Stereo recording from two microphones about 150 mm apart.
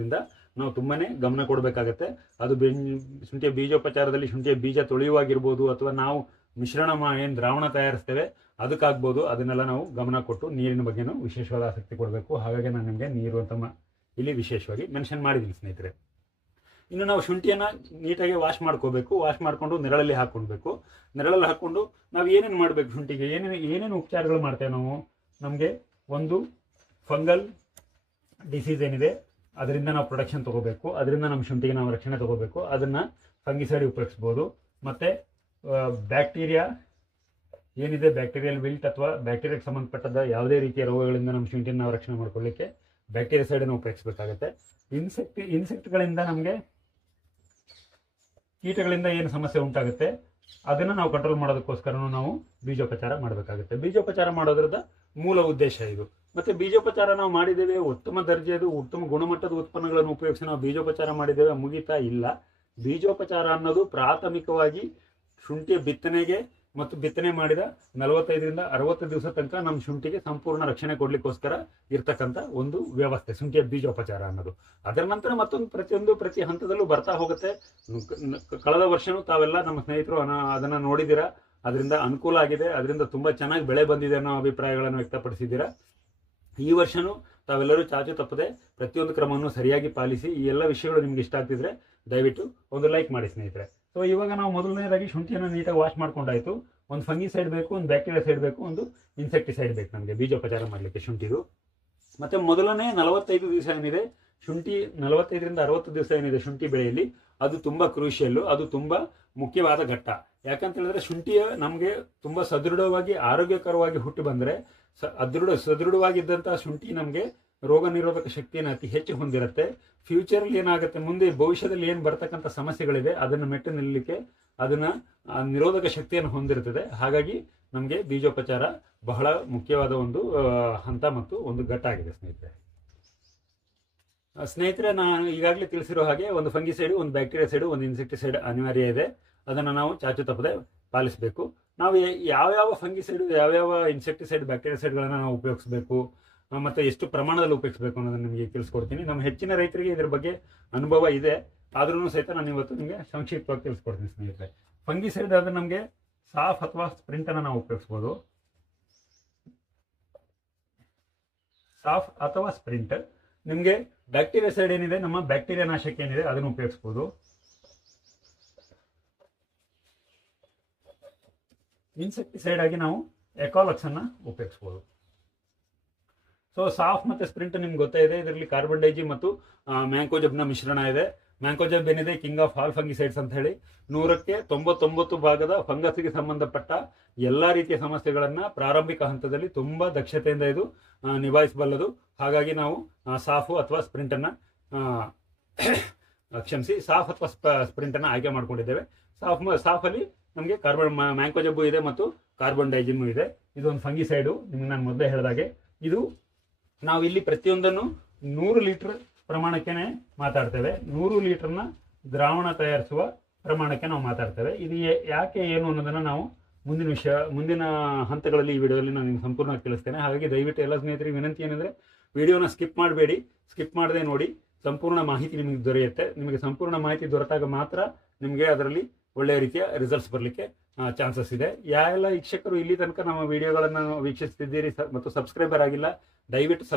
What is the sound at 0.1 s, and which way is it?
Speech, 35° left (ahead or behind).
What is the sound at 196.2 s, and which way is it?
Speech, 45° left (ahead or behind).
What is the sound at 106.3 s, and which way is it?
A man's voice, 25° left (ahead or behind).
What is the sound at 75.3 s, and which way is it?
Speech, 30° left (ahead or behind).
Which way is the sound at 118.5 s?
30° left (ahead or behind).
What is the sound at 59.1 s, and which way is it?
Speech, 30° left (ahead or behind).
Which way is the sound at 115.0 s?
35° left (ahead or behind).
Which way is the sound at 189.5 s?
35° left (ahead or behind).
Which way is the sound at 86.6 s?
25° left (ahead or behind).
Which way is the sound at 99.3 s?
30° left (ahead or behind).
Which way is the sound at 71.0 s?
30° left (ahead or behind).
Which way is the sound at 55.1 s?
50° left (ahead or behind).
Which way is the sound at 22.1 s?
55° left (ahead or behind).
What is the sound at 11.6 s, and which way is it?
Speech, 20° left (ahead or behind).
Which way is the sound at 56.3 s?
35° left (ahead or behind).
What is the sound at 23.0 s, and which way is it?
Speech, 30° left (ahead or behind).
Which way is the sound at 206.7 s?
30° left (ahead or behind).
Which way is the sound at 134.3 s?
35° left (ahead or behind).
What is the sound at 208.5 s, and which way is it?
Speech, 25° left (ahead or behind).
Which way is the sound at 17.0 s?
30° left (ahead or behind).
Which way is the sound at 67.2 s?
40° left (ahead or behind).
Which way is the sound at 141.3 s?
20° left (ahead or behind).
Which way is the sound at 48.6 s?
5° left (ahead or behind).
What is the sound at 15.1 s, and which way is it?
Speech, 50° left (ahead or behind).